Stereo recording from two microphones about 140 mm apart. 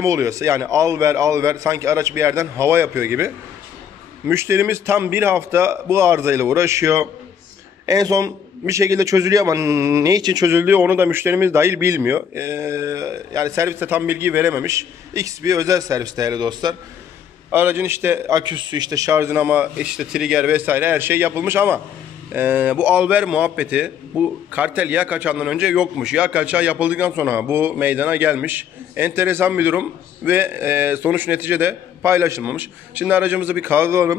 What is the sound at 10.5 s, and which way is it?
A man's voice, 15° right (ahead or behind).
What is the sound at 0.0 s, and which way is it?
A man's voice, 20° right (ahead or behind).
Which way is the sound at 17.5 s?
15° right (ahead or behind).